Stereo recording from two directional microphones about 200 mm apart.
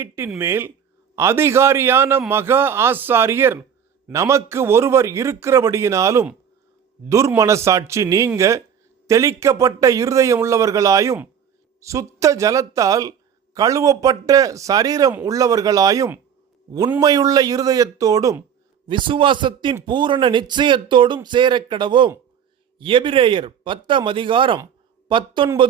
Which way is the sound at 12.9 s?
15° right (ahead or behind).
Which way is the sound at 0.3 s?
10° right (ahead or behind).